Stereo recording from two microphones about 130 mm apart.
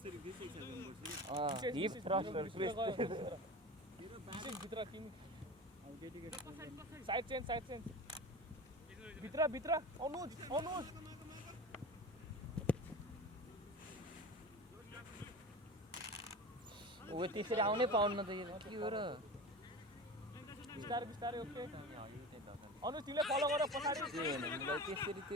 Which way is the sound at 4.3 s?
35° right (ahead or behind).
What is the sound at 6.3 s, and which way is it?
Speech, 25° right (ahead or behind).